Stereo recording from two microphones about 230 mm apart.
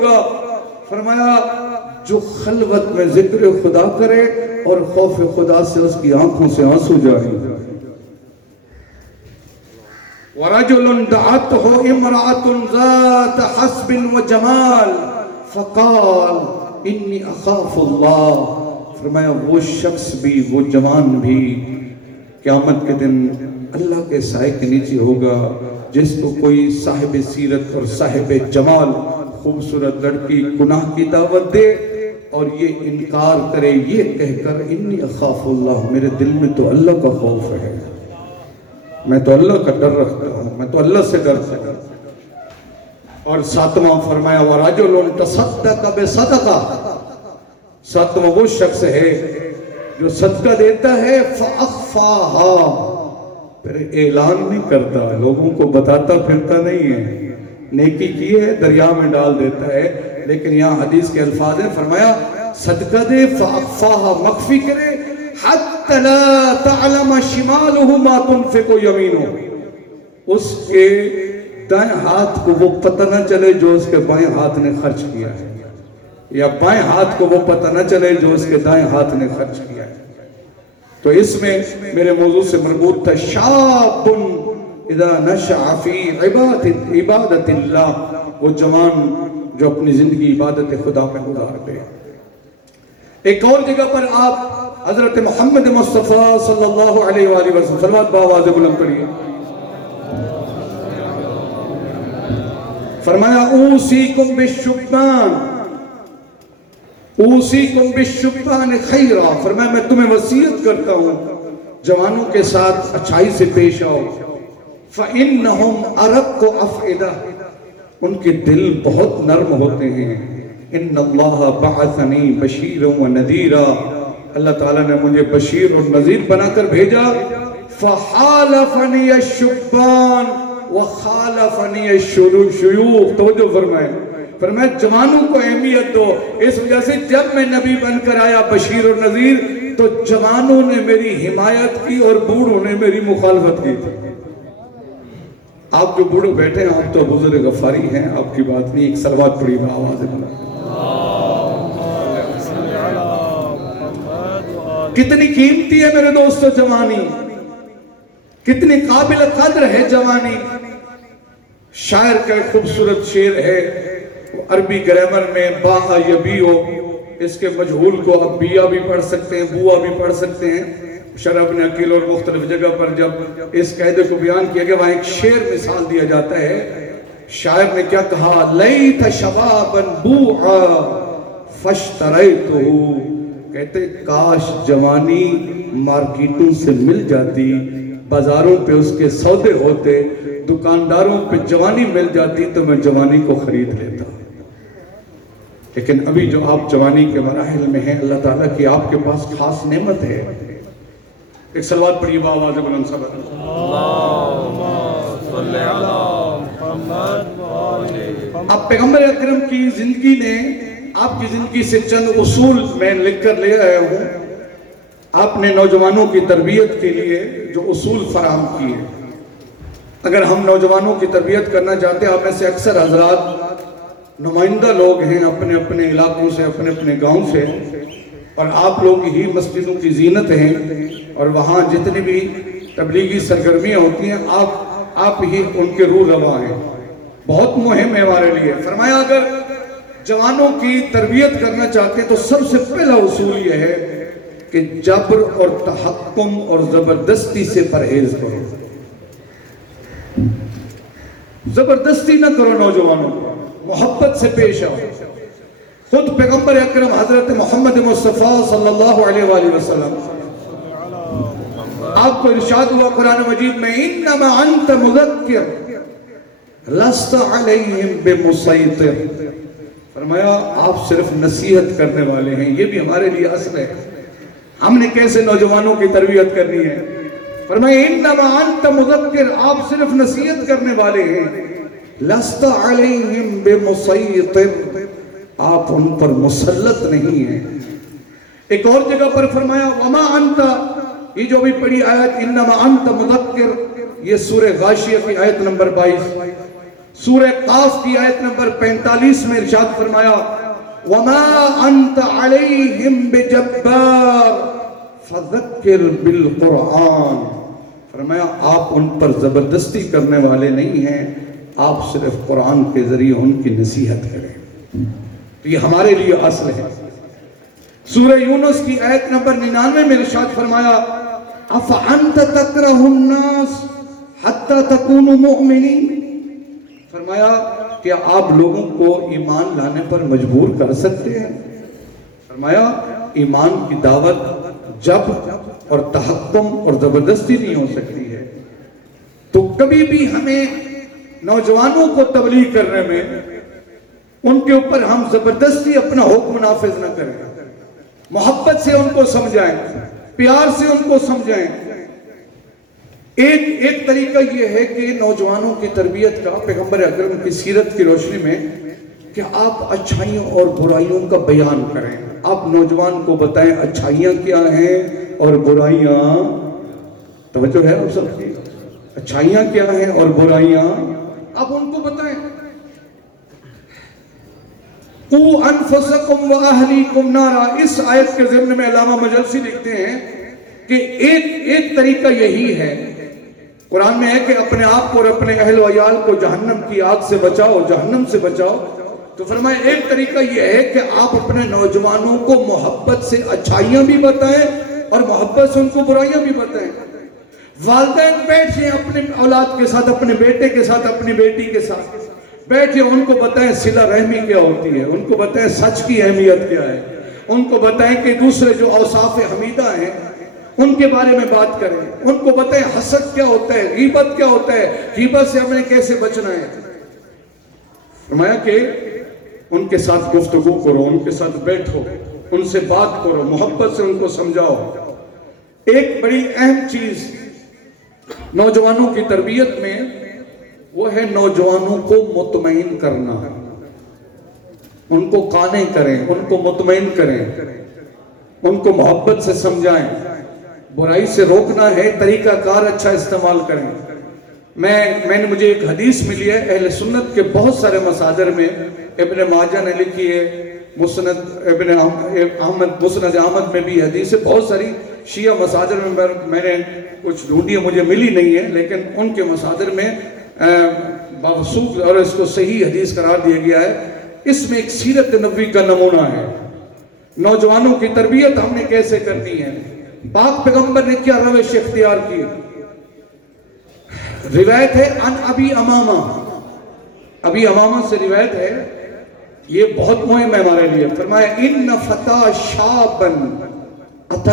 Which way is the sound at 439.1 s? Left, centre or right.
Left.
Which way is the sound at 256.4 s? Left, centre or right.
Left.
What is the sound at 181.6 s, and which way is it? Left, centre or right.
A man's voice, left.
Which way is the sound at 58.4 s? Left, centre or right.
Left.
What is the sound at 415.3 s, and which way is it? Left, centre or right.
A man's voice, left.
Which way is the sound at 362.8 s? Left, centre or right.
Left.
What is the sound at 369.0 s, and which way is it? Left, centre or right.
A man's voice, left.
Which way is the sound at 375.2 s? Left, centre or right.
Left.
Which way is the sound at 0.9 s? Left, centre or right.
Left.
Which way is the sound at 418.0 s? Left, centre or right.
Left.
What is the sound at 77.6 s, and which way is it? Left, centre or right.
A man's voice, left.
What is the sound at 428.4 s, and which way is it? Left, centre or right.
A man's voice, left.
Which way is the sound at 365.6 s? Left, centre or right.
Left.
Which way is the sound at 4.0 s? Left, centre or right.
Left.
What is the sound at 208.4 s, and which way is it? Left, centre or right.
A man's voice, left.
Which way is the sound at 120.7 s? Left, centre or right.
Left.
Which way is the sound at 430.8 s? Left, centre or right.
Left.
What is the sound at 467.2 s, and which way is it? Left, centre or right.
A man's voice, left.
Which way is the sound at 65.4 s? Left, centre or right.
Left.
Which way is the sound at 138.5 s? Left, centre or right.
Left.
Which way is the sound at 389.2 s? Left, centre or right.
Left.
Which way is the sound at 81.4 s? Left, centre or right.
Left.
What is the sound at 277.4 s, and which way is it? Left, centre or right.
A man's voice, left.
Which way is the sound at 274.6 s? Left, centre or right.
Left.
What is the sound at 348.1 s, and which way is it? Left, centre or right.
A man's voice, left.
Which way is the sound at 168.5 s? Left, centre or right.
Left.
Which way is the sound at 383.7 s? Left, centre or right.
Left.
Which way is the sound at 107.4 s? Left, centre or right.
Left.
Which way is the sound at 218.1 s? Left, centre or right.
Left.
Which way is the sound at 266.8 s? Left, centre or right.
Left.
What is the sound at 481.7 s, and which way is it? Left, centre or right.
A man's voice, left.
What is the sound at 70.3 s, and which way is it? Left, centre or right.
A man's voice, left.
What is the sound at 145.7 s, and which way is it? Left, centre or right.
A man's voice, left.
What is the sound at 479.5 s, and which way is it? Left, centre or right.
A man's voice, left.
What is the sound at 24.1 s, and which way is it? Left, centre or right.
A man's voice, left.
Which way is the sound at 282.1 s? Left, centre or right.
Left.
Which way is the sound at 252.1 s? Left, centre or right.
Left.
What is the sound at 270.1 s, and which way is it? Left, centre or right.
A man's voice, left.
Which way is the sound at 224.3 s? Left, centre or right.
Left.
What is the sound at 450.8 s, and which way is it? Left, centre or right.
A man's voice, left.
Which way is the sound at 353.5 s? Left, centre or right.
Left.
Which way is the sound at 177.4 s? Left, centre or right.
Left.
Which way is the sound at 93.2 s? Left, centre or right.
Left.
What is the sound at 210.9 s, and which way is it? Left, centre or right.
A man's voice, left.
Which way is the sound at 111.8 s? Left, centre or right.
Left.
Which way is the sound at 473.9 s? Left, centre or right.
Left.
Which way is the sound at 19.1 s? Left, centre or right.
Left.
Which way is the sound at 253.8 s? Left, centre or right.
Left.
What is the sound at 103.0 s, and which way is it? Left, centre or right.
A man's voice, left.